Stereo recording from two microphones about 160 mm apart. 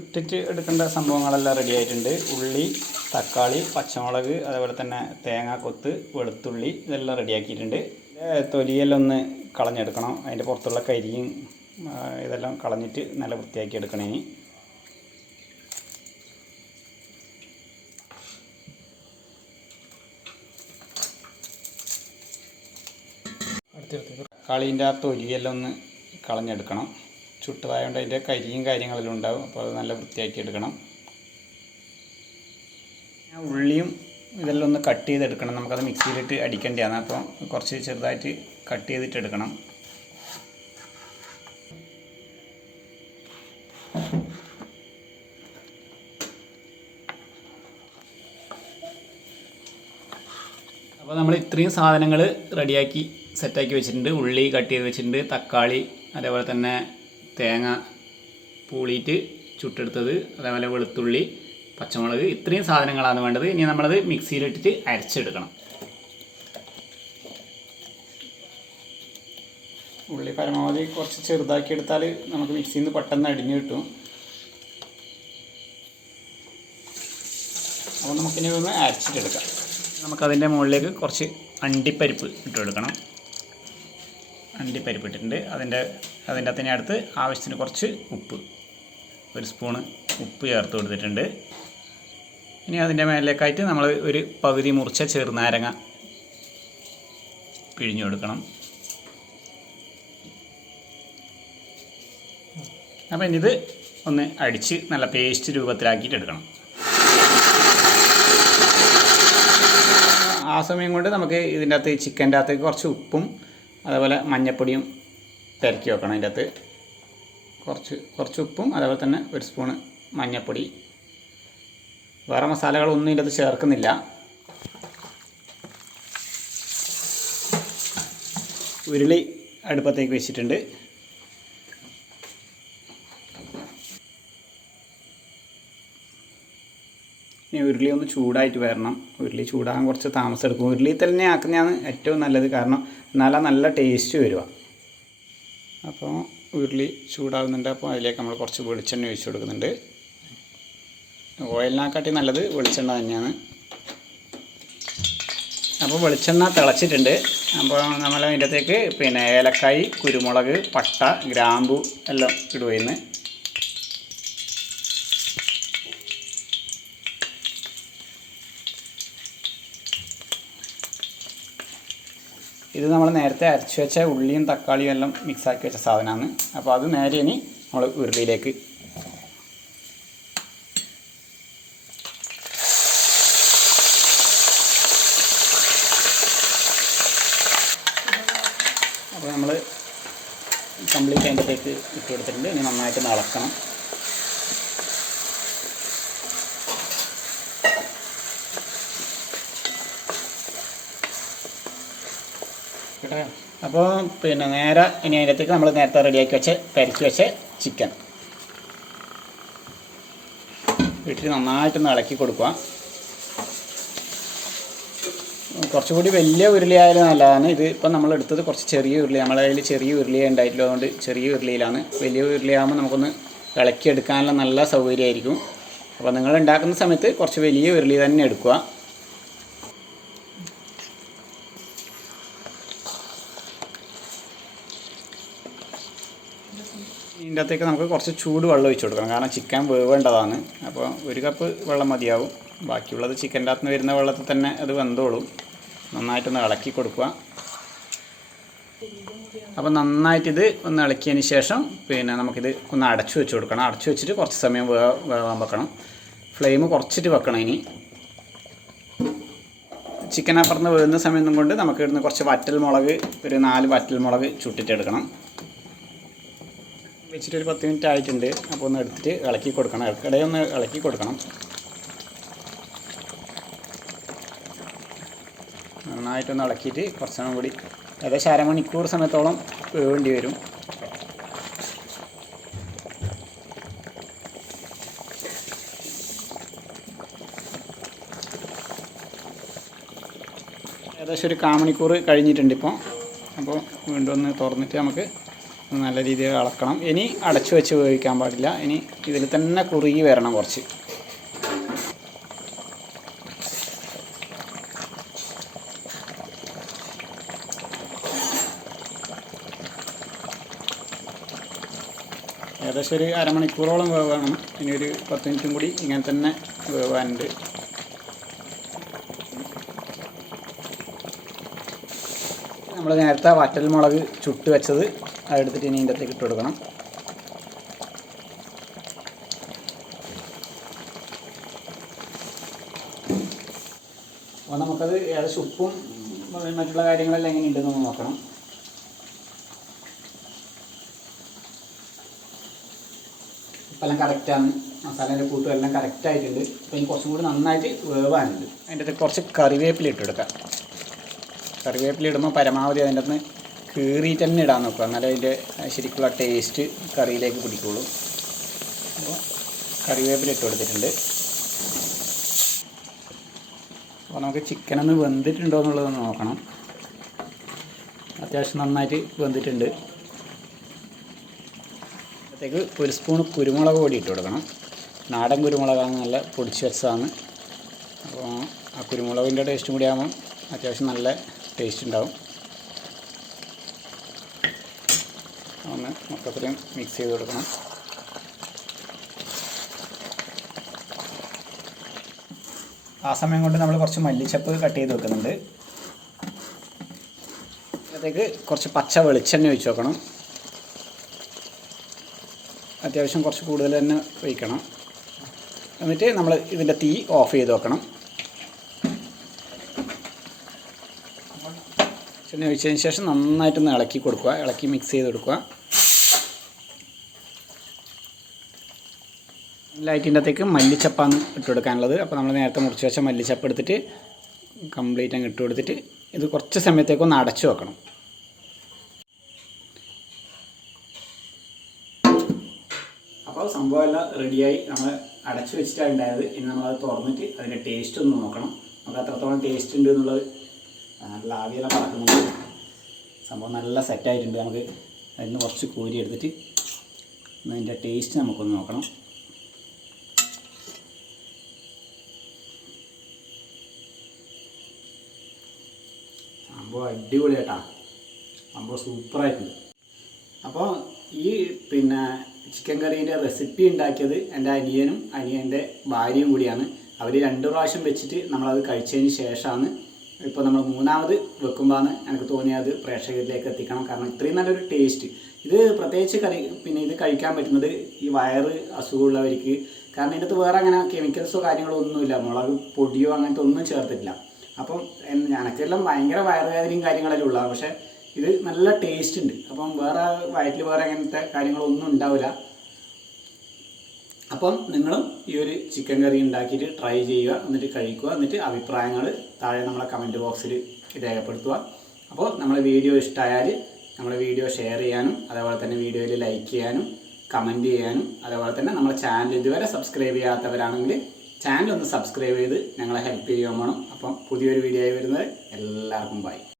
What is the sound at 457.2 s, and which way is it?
Speech, 5° right (ahead or behind).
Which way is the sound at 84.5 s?
5° left (ahead or behind).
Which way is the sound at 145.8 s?
Centre (ahead or behind).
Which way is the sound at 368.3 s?
10° left (ahead or behind).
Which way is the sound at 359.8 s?
5° left (ahead or behind).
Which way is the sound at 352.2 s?
Centre (ahead or behind).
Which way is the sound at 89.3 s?
5° left (ahead or behind).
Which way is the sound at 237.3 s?
Centre (ahead or behind).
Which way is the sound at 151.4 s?
Centre (ahead or behind).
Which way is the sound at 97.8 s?
5° left (ahead or behind).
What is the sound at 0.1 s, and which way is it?
Speech, 5° left (ahead or behind).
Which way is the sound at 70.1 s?
Centre (ahead or behind).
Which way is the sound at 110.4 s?
Centre (ahead or behind).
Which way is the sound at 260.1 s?
Centre (ahead or behind).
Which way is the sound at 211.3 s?
Centre (ahead or behind).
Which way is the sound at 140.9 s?
Centre (ahead or behind).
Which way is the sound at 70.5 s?
Centre (ahead or behind).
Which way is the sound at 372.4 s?
Centre (ahead or behind).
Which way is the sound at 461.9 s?
5° right (ahead or behind).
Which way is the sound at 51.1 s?
5° left (ahead or behind).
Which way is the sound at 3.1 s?
5° left (ahead or behind).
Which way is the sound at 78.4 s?
10° left (ahead or behind).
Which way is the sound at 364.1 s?
5° left (ahead or behind).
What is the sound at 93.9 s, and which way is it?
Speech, centre (ahead or behind).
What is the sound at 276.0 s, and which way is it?
Speech, centre (ahead or behind).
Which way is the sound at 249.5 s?
5° left (ahead or behind).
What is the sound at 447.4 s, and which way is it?
Speech, 35° right (ahead or behind).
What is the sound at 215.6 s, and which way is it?
Speech, centre (ahead or behind).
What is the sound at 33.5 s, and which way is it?
Speech, centre (ahead or behind).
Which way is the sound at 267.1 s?
Centre (ahead or behind).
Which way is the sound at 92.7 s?
5° left (ahead or behind).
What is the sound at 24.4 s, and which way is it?
Speech, 5° left (ahead or behind).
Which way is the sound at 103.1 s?
5° left (ahead or behind).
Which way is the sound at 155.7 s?
5° left (ahead or behind).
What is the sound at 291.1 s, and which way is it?
Speech, 5° right (ahead or behind).